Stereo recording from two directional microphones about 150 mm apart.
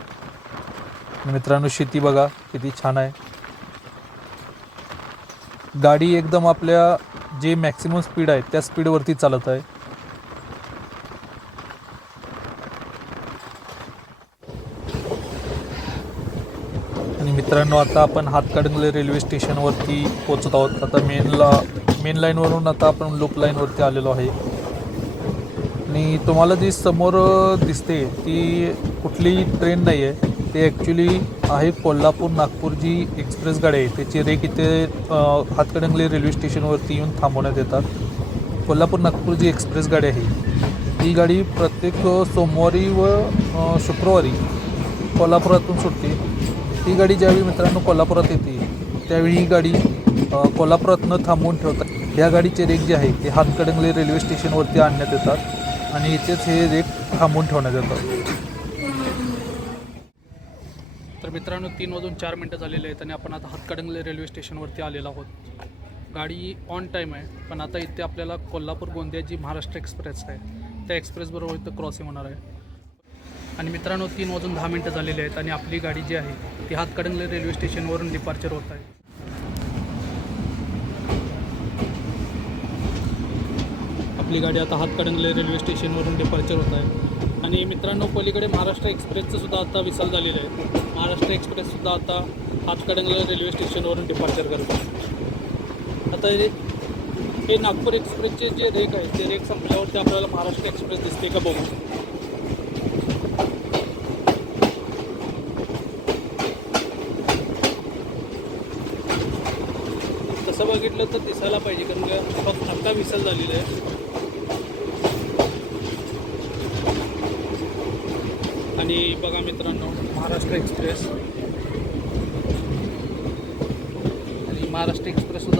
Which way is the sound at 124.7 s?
5° left (ahead or behind).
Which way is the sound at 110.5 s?
60° left (ahead or behind).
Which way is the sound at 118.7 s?
55° left (ahead or behind).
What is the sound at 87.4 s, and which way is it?
Speech, 40° left (ahead or behind).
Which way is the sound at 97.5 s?
40° left (ahead or behind).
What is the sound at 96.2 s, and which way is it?
Speech, 50° left (ahead or behind).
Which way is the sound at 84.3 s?
40° left (ahead or behind).